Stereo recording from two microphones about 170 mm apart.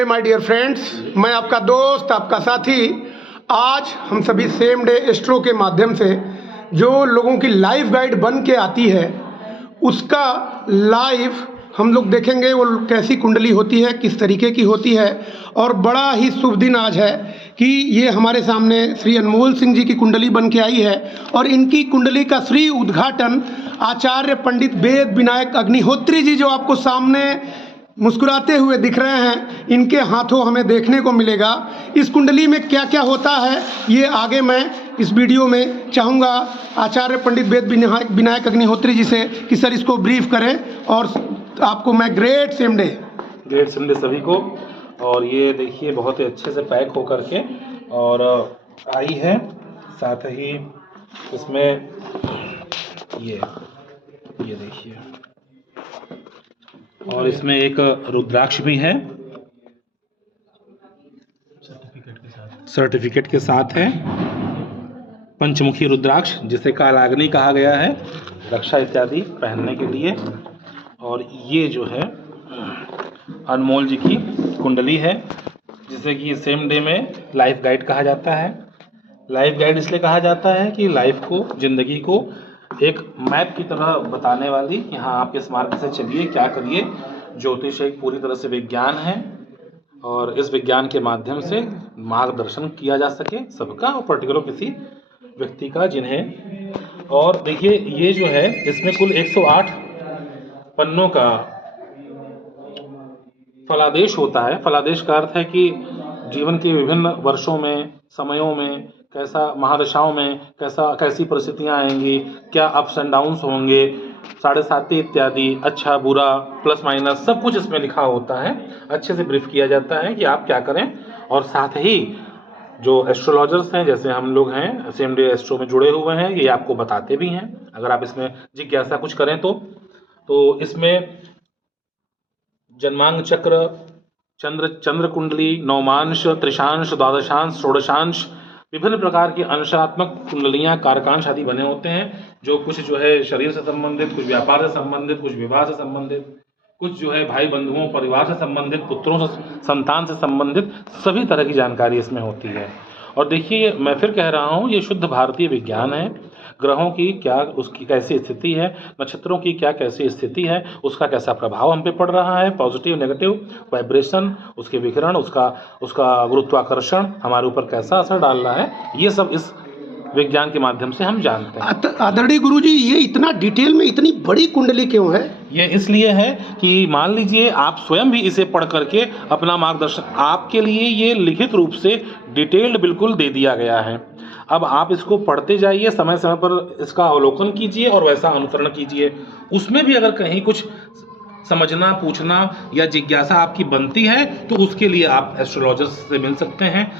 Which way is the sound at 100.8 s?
50° left (ahead or behind).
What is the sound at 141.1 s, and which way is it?
A man's voice, 45° left (ahead or behind).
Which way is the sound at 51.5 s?
35° left (ahead or behind).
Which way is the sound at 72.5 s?
10° left (ahead or behind).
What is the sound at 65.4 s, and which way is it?
Speech, 55° left (ahead or behind).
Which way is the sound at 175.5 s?
55° left (ahead or behind).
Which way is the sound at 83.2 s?
15° left (ahead or behind).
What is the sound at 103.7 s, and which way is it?
Speech, 40° left (ahead or behind).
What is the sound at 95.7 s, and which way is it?
Speech, 35° left (ahead or behind).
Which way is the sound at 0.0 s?
5° right (ahead or behind).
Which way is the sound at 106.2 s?
15° left (ahead or behind).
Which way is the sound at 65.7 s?
50° left (ahead or behind).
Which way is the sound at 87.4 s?
15° left (ahead or behind).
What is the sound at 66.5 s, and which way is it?
Speech, 90° left.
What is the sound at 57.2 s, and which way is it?
Speech, 60° left (ahead or behind).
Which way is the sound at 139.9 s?
35° left (ahead or behind).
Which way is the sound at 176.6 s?
15° left (ahead or behind).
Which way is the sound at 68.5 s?
30° left (ahead or behind).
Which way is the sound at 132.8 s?
45° left (ahead or behind).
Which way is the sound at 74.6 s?
40° left (ahead or behind).